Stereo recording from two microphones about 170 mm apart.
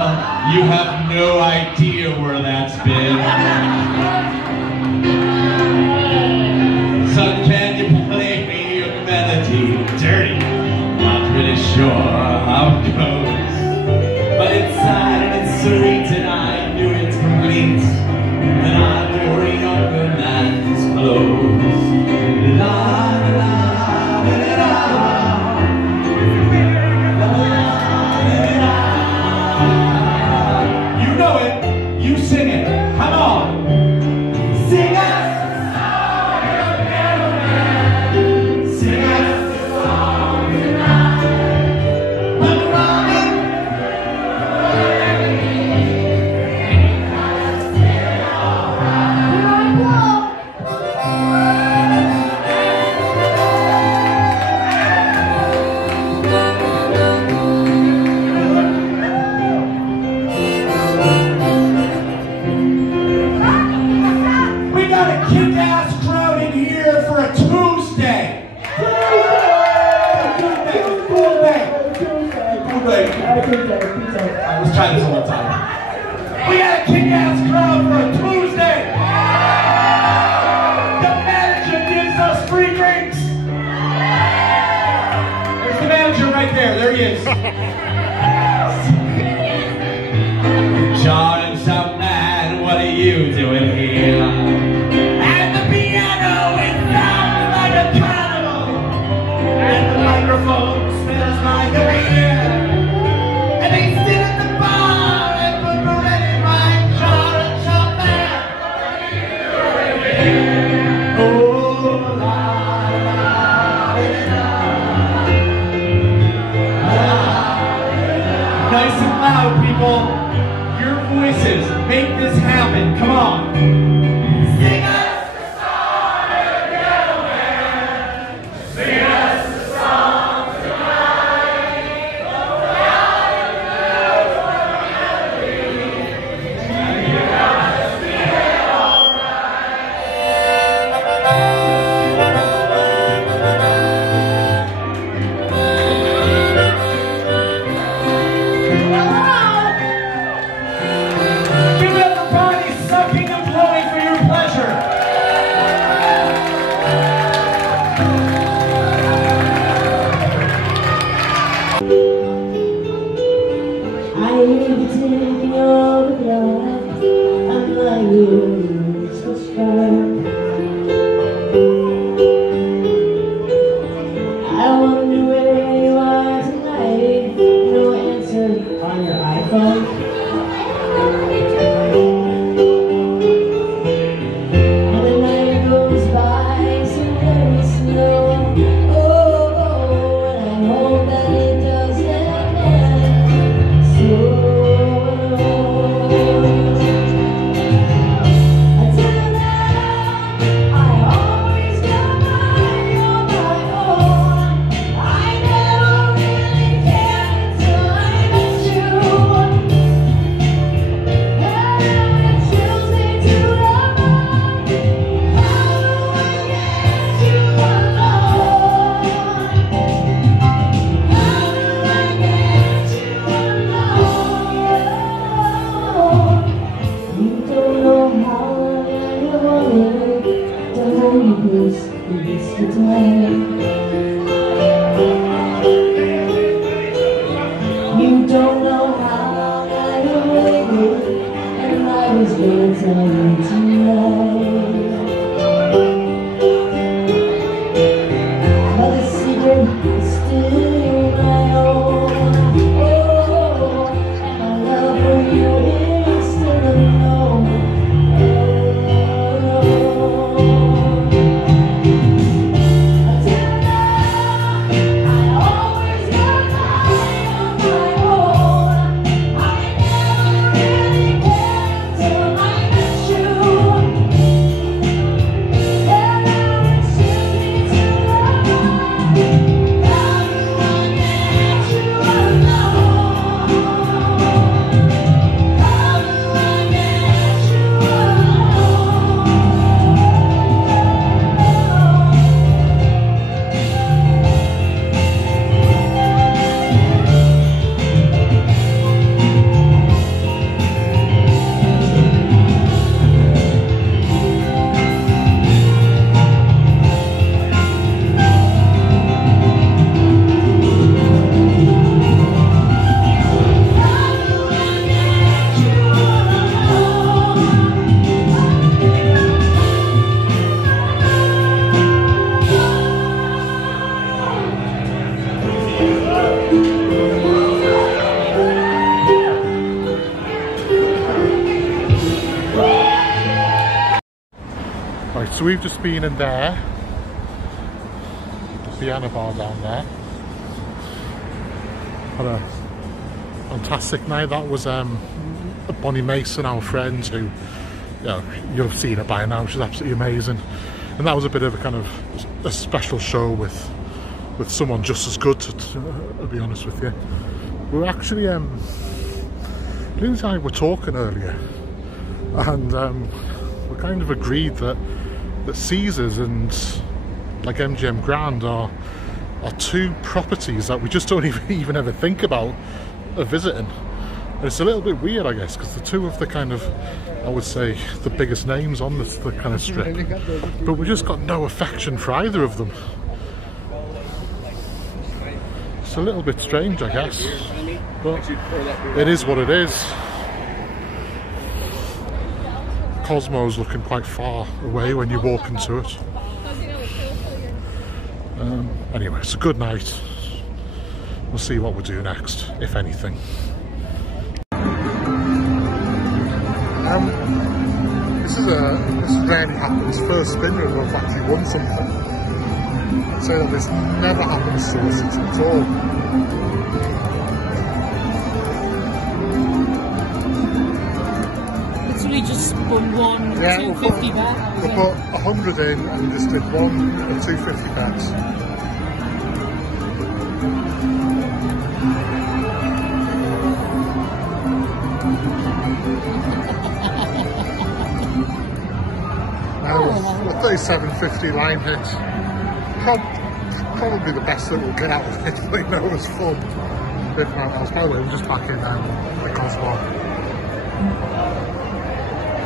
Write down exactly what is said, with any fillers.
You have no idea where that's been. So can you play me a melody? Dirty, not really sure how it goes, but it's sad and it's sweet and I knew it's complete when I wore a younger man's clothes. La la la la la. You sing it. Come on. Sing us. Sing us. When we're running. Kick-ass crowd in here for a Tuesday. Tuesday. Tuesday. Tuesday. Tuesday. Let's try this one more time. We got a kick-ass crowd for a Tuesday. The manager gives us free drinks. There's the manager right there. There he is. John and some man, what are you doing here? Microphone smells like a beer, and they sit at the bar and put the ready right jar and champagne. Oh la la la la. Nice and loud, people. Your voices make this happen. Come on. Sing us the song again. Sing us. You don't know how long I waited, and I was gonna tell you tonight. But the secret is still my own. Oh, and my love for you is still unknown. Right, so we've just been in there, the piano bar down there. Had a fantastic night. That was um, Bonnie Mason, our friend, who, you know, you'll have seen her by now. She's absolutely amazing. And that was a bit of a kind of a special show with with someone just as good, to, to be honest with you. We were actually, um, Lou and I were talking earlier, and um, we kind of agreed that that Caesars and like M G M Grand are are two properties that we just don't even, even ever think about of visiting. And it's a little bit weird, I guess, because the two of the kind of, I would say, the biggest names on this the kind of strip, but we just got no affection for either of them. It's a little bit strange, I guess, but it is what it is. Cosmo's looking quite far away when you walk into it. Um, anyway, it's a good night. We'll see what we do next, if anything. Um, this is a this rarely happens. First spin run where I've actually won something. I'd say that this never happens to us at all. Just put one yeah, two fifty we'll bet. We'll put a hundred in and just did one or two fifty bets. Now the thirty-seven fifty line hit. Probably the best that we'll get out of it, but you know, it was fun. If not else. By the way, we're just back in um, the Cosmo.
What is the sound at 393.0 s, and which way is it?
Speech, centre (ahead or behind).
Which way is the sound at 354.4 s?
5° left (ahead or behind).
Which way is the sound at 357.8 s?
15° left (ahead or behind).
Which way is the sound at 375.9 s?
5° right (ahead or behind).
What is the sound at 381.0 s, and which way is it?
Speech, 5° right (ahead or behind).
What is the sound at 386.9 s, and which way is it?
A man's voice, 5° right (ahead or behind).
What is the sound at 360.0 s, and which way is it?
Speech, 5° left (ahead or behind).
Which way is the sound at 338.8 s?
5° right (ahead or behind).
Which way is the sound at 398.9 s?
5° left (ahead or behind).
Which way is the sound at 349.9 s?
10° left (ahead or behind).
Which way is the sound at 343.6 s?
15° right (ahead or behind).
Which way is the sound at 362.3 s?
15° left (ahead or behind).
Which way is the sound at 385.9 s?
10° left (ahead or behind).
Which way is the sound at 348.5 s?
10° left (ahead or behind).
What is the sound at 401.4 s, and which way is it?
Speech, 5° left (ahead or behind).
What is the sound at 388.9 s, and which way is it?
Speech, centre (ahead or behind).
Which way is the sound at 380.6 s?
10° right (ahead or behind).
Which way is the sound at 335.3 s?
10° left (ahead or behind).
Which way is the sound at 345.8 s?
5° left (ahead or behind).